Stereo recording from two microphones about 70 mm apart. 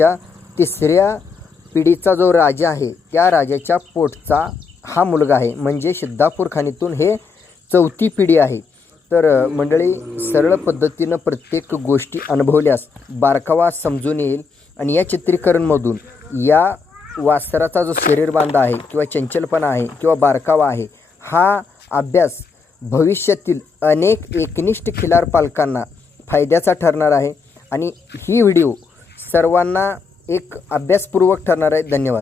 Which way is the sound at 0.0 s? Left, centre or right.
Left.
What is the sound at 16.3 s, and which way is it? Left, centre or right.
Speech, left.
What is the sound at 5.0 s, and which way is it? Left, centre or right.
Speech, left.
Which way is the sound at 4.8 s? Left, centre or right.
Left.